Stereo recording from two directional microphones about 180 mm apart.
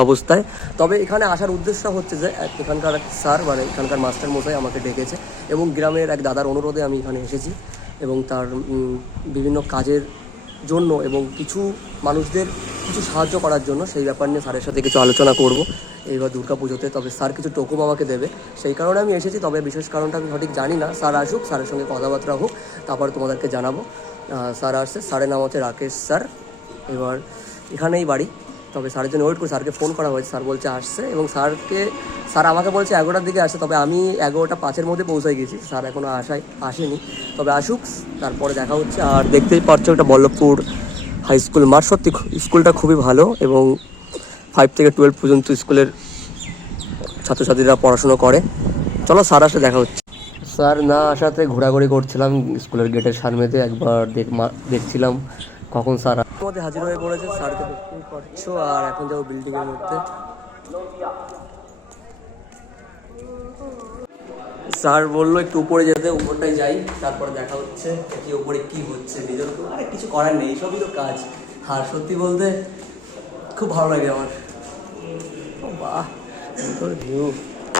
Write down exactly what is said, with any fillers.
অবস্থায়। তবে এখানে আসার উদ্দেশ্য হচ্ছে যে এখানকার এক স্যার মানে এখানকার মাস্টার মশাই আমাকে ডেকেছে এবং গ্রামের এক দাদার অনুরোধে আমি এখানে এসেছি এবং তার বিভিন্ন কাজের জন্য এবং কিছু মানুষদের কিছু সাহায্য করার জন্য সেই ব্যাপার নিয়ে স্যারের সাথে কিছু আলোচনা করব এইবার দুর্গা পুজোতে। তবে স্যার কিছু টোকুম আমাকে দেবে, সেই কারণে আমি এসেছি। তবে বিশেষ কারণটা আমি সঠিক জানি না। স্যার আসুক, স্যারের সঙ্গে কথাবার্তা হোক, তারপর তোমাদেরকে জানাবো। স্যার আসছে, স্যারের নাম হচ্ছে রাকেশ স্যার, এবার এখানেই বাড়ি। তবে স্যারের জন্য ওয়েট করে স্যারকে ফোন করা হয়েছে, স্যার বলছে আসছে এবং স্যারকে স্যার আমাকে বলছে এগারোটার দিকে আসছে, তবে আমি এগারোটা পাঁচের মধ্যে পৌঁছে গেছি, স্যার এখনও আসায় আসেনি। তবে আসুক, তারপরে দেখা হচ্ছে। আর দেখতেই পাচ্ছ একটা বল্লভপুর হাই স্কুল মাঠ, সত্যি স্কুলটা খুবই ভালো এবং ফাইভ থেকে টুয়েলভ পর্যন্ত স্কুলের ছাত্রছাত্রীরা পড়াশুনো করে। চলো স্যার আসলে দেখা হচ্ছে। স্যার না আসাতে ঘোরাঘুরি করছিলাম স্কুলের গেটের সামনেতে, একবার দেখ দেখছিলাম কখন স্যার মধ্যে হাজির হয়ে পড়েছে। স্যারকে দেখতেই পাচ্ছ। আর এখন যাবো বিল্ডিংয়ের মধ্যে। স্যার বললো একটু উপরে যেতে, উপরটাই যাই, তারপরে দেখা হচ্ছে কি উপরে কি হচ্ছে। নিজের তো আরে কিছু করার নেই, সবই তো কাজ। আর সত্যি বলতে খুব ভালো লাগে আমার। বাহ ভিউ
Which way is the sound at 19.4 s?
15° right (ahead or behind).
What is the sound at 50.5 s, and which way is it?
Speech, 20° left (ahead or behind).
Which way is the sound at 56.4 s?
15° right (ahead or behind).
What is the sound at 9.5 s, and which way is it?
A man's voice, 20° right (ahead or behind).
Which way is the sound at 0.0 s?
10° right (ahead or behind).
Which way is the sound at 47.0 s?
10° right (ahead or behind).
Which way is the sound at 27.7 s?
10° right (ahead or behind).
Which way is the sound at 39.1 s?
10° right (ahead or behind).